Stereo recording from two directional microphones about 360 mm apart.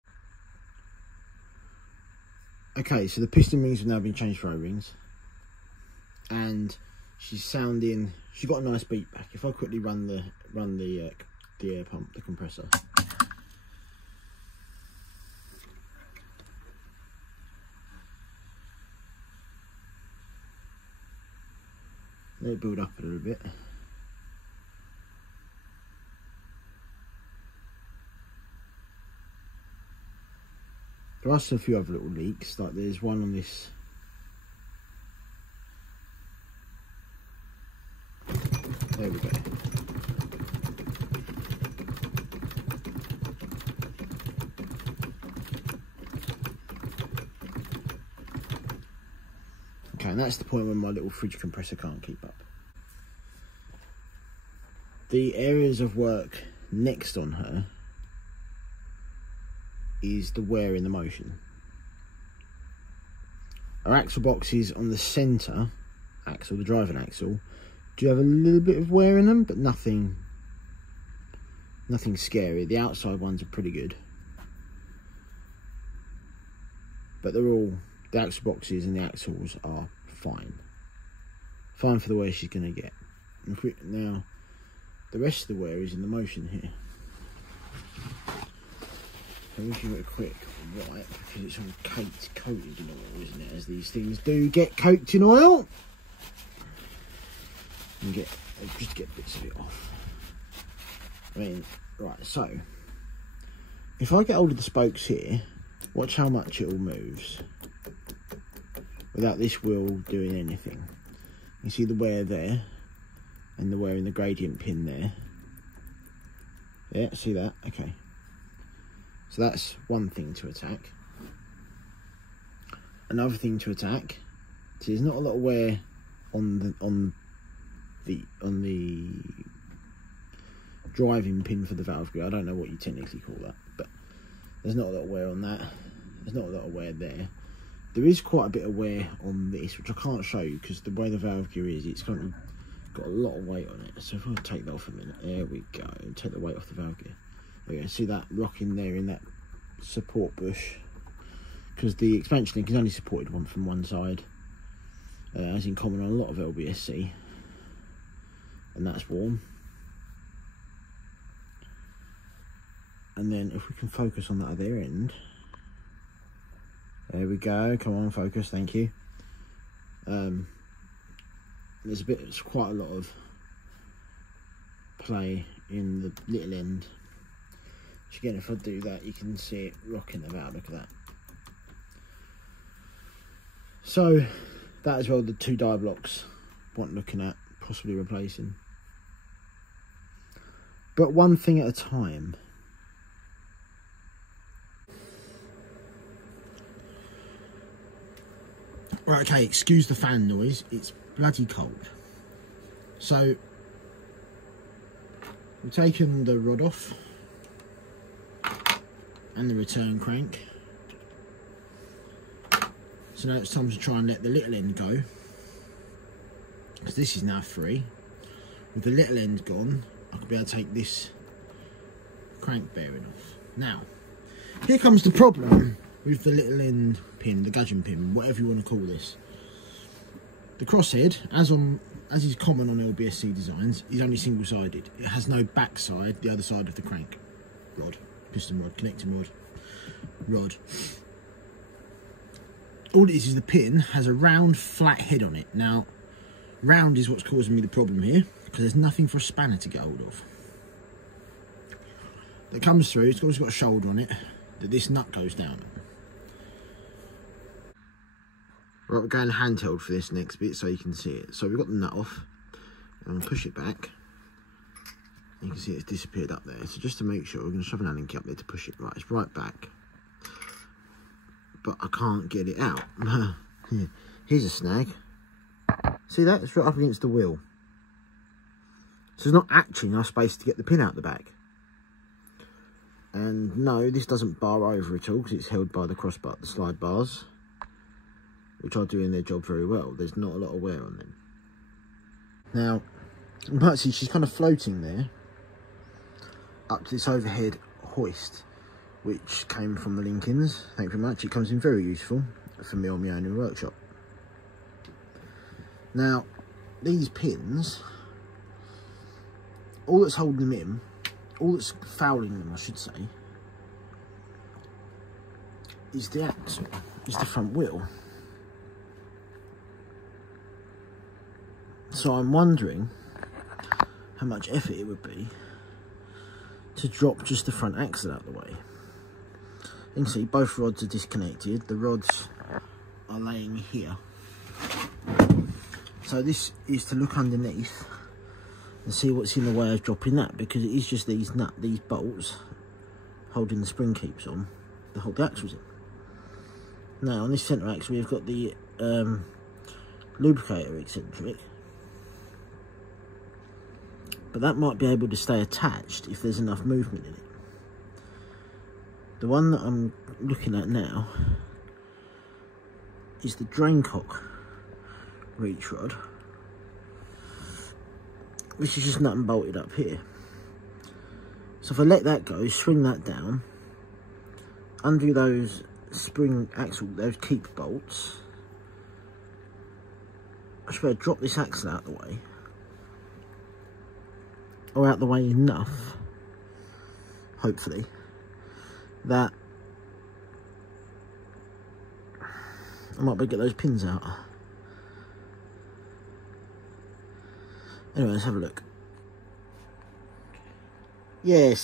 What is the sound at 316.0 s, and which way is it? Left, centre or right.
Speech, centre.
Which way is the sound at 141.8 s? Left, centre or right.
Left.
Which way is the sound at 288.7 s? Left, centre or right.
Centre.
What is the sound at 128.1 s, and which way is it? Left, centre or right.
Speech, left.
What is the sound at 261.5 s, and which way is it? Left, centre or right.
Speech, left.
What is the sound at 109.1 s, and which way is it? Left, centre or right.
Speech, left.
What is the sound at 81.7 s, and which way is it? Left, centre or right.
Speech, left.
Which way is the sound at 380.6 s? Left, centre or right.
Centre.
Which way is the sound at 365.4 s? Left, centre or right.
Centre.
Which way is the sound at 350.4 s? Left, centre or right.
Centre.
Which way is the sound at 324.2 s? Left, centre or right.
Centre.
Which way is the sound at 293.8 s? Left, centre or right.
Centre.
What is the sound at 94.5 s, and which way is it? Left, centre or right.
Speech, left.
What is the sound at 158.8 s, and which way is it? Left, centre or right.
Speech, left.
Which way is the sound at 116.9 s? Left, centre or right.
Centre.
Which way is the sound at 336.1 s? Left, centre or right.
Centre.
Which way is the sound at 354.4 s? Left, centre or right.
Centre.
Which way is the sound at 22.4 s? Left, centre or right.
Left.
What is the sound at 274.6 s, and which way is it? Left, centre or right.
Speech, left.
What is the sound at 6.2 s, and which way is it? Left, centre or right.
Speech, left.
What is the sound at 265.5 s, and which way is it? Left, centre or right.
Speech, centre.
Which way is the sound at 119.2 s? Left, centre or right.
Left.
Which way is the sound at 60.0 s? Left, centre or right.
Left.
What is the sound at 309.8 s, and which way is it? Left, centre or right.
Speech, centre.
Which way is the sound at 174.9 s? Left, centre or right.
Left.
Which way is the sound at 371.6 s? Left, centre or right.
Centre.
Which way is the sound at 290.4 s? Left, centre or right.
Left.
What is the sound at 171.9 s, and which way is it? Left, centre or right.
Speech, left.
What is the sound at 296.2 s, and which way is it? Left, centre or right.
Speech, centre.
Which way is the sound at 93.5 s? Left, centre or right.
Left.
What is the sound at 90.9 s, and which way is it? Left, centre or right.
Speech, left.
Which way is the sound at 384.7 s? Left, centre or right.
Centre.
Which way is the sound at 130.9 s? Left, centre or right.
Left.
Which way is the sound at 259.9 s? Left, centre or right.
Centre.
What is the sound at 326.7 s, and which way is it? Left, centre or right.
Speech, centre.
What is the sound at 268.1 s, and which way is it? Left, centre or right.
Speech, centre.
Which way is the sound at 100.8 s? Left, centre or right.
Left.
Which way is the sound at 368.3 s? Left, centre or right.
Centre.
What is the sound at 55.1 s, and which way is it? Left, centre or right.
Speech, centre.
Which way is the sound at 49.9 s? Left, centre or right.
Left.